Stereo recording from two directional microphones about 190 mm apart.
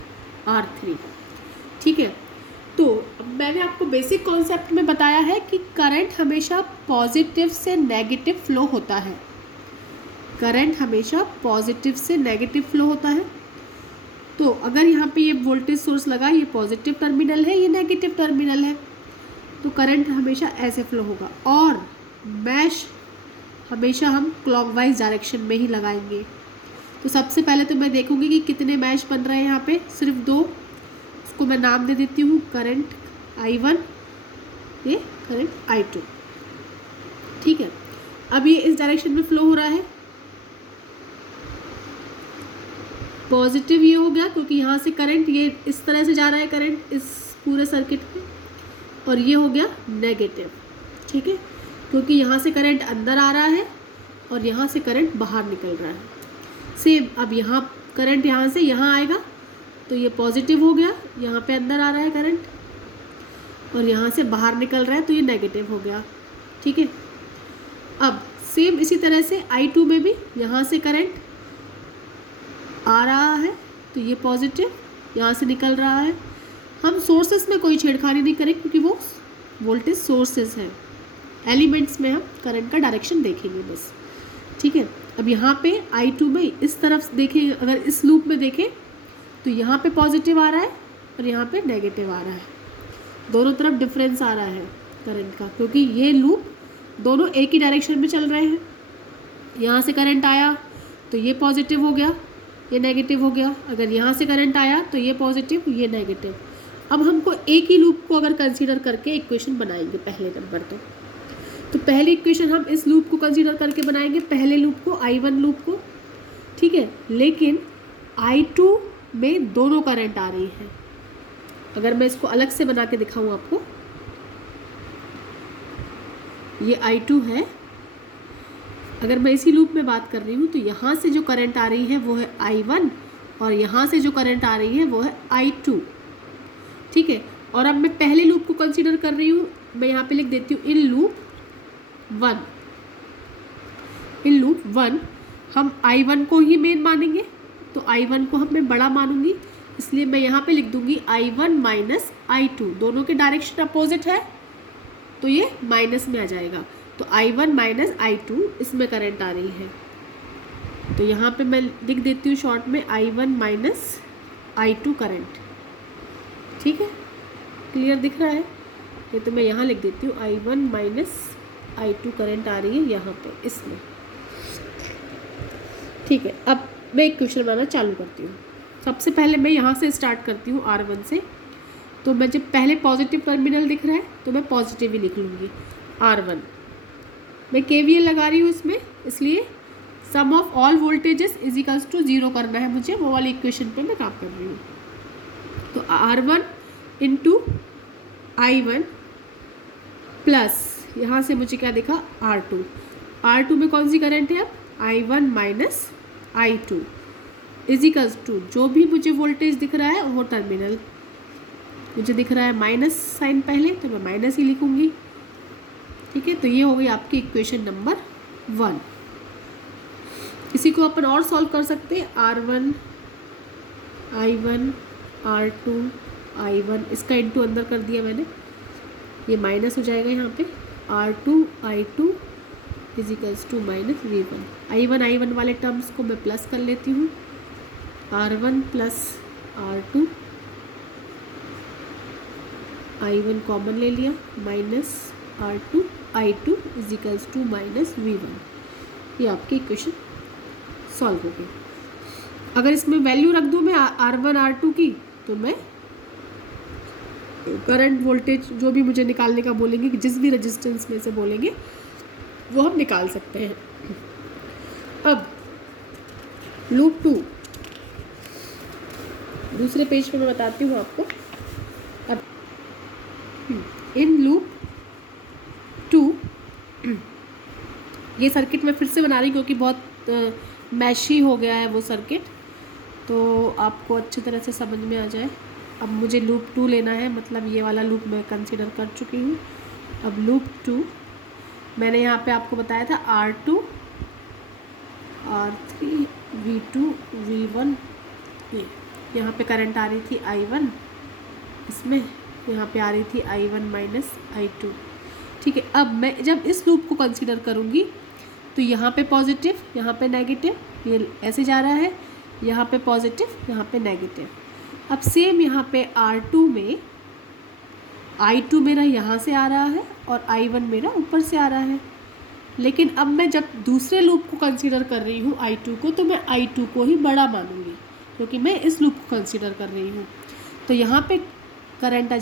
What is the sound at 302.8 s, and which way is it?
A woman's voice, 60° right (ahead or behind).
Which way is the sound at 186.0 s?
60° right (ahead or behind).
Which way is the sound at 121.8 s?
55° right (ahead or behind).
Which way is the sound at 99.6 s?
45° right (ahead or behind).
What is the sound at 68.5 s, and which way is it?
A woman's voice, 55° right (ahead or behind).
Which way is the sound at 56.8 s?
50° right (ahead or behind).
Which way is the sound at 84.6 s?
50° right (ahead or behind).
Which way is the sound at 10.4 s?
50° right (ahead or behind).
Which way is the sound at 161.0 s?
65° right (ahead or behind).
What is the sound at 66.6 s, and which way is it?
A woman's voice, 55° right (ahead or behind).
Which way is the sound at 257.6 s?
50° right (ahead or behind).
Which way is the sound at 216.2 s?
60° right (ahead or behind).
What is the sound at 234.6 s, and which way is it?
A woman's voice, 60° right (ahead or behind).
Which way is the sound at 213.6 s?
60° right (ahead or behind).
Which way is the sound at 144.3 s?
55° right (ahead or behind).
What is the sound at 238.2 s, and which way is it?
A woman's voice, 60° right (ahead or behind).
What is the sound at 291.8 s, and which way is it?
A woman's voice, 60° right (ahead or behind).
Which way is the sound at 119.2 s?
45° right (ahead or behind).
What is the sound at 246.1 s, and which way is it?
A woman's voice, 55° right (ahead or behind).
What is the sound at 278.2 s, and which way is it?
A woman's voice, 55° right (ahead or behind).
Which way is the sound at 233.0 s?
60° right (ahead or behind).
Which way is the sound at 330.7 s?
50° right (ahead or behind).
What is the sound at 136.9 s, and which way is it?
A woman's voice, 60° right (ahead or behind).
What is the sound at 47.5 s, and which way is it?
A woman's voice, 50° right (ahead or behind).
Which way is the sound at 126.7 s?
60° right (ahead or behind).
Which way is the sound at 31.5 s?
55° right (ahead or behind).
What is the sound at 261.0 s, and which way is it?
A woman's voice, 55° right (ahead or behind).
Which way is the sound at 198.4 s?
55° right (ahead or behind).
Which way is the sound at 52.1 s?
55° right (ahead or behind).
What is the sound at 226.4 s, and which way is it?
A woman's voice, 60° right (ahead or behind).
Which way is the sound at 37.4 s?
50° right (ahead or behind).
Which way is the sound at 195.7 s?
50° right (ahead or behind).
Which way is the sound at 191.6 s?
50° right (ahead or behind).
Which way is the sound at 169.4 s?
65° right (ahead or behind).